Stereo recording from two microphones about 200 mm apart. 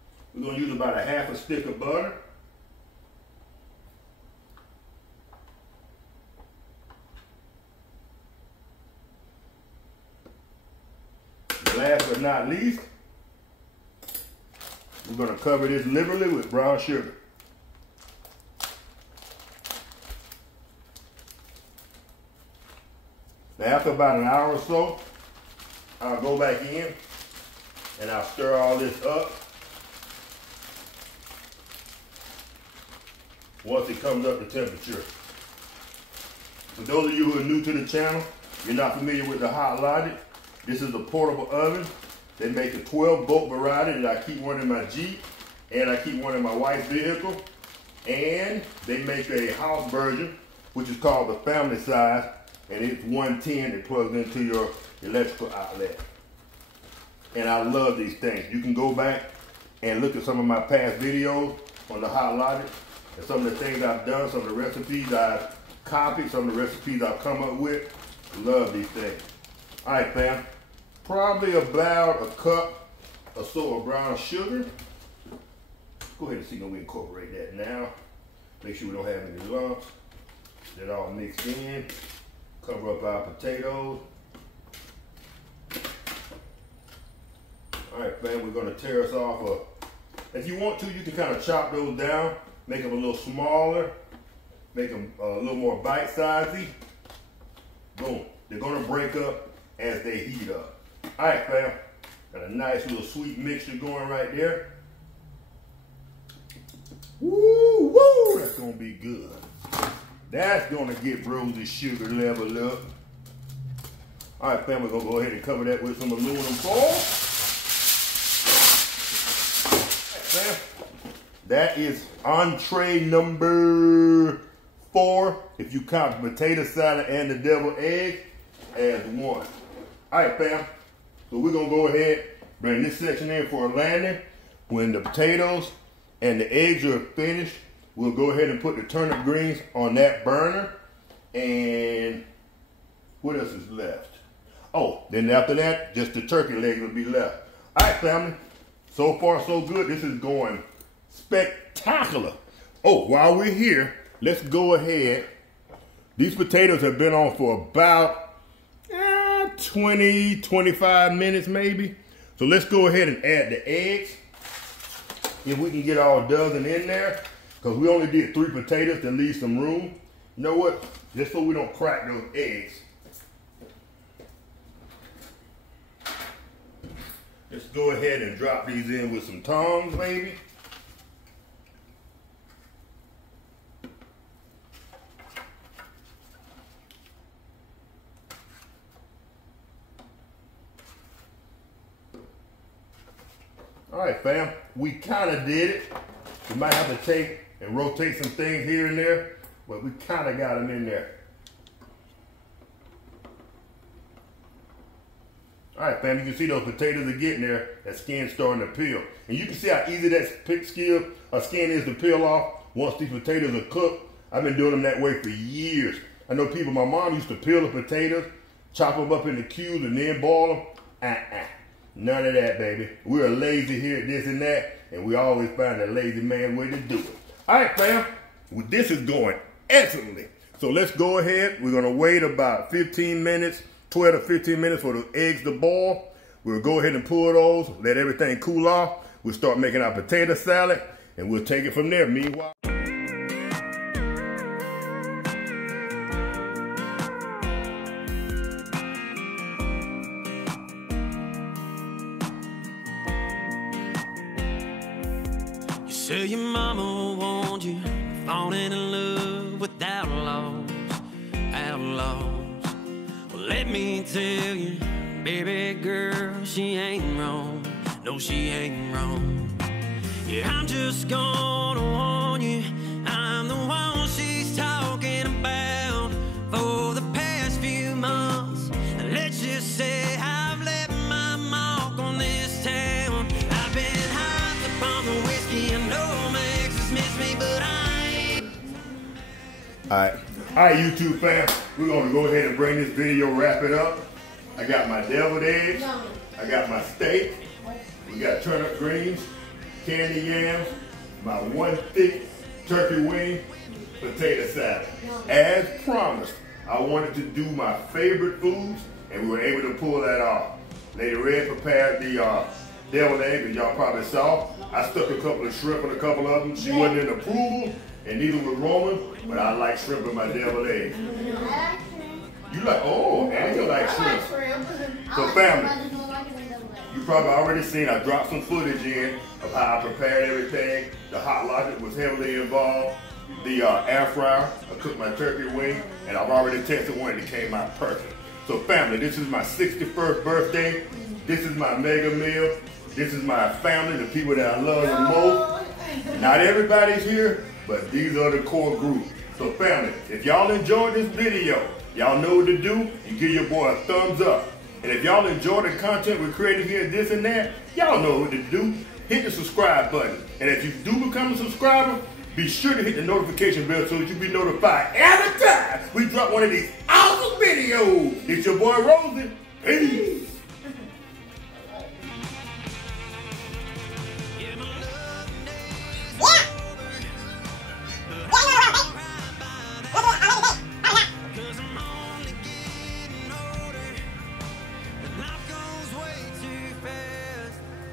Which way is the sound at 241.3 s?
35° left (ahead or behind).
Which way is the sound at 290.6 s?
60° left (ahead or behind).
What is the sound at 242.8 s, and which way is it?
Music, centre (ahead or behind).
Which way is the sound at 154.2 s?
30° left (ahead or behind).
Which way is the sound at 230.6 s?
30° left (ahead or behind).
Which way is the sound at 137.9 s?
20° left (ahead or behind).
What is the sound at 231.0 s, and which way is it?
A man's voice, 15° left (ahead or behind).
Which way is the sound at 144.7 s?
25° left (ahead or behind).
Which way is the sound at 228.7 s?
70° left (ahead or behind).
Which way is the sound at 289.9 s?
20° left (ahead or behind).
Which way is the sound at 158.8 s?
35° left (ahead or behind).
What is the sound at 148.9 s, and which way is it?
Speech, 10° left (ahead or behind).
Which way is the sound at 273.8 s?
Centre (ahead or behind).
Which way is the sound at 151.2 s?
25° left (ahead or behind).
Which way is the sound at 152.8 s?
70° left (ahead or behind).